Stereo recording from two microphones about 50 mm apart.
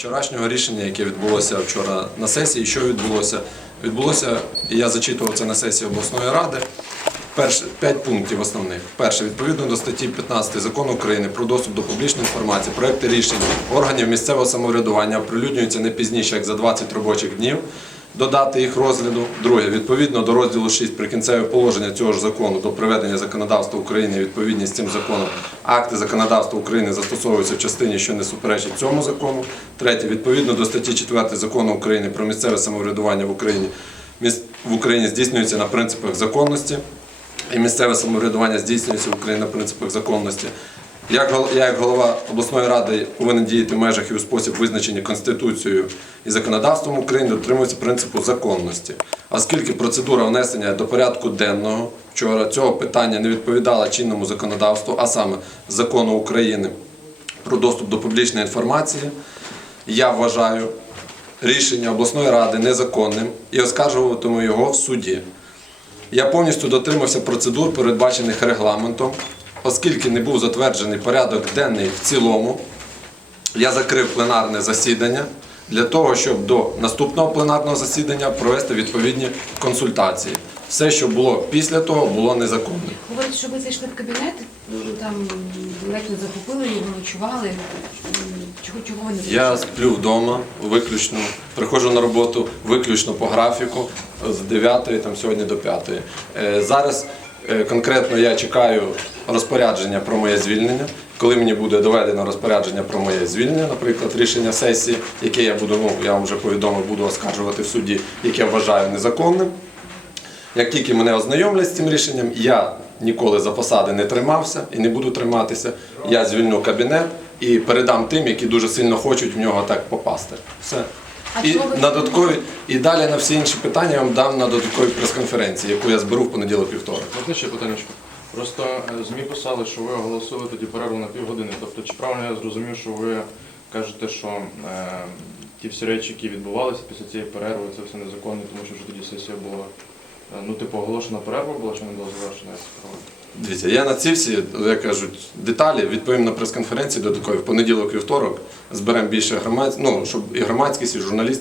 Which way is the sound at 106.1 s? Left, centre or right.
Centre.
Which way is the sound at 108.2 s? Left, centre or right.
Centre.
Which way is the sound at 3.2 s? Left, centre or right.
Centre.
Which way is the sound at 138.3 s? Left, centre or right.
Centre.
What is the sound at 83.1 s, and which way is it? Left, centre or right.
Speech, left.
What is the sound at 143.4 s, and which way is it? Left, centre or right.
Speech, centre.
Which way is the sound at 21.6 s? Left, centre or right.
Centre.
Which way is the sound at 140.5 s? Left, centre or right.
Left.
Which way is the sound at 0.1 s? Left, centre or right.
Centre.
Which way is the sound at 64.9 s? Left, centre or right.
Centre.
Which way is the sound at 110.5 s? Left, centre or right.
Centre.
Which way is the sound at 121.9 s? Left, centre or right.
Centre.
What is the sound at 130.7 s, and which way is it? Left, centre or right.
Speech, left.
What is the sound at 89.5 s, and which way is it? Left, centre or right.
A man's voice, centre.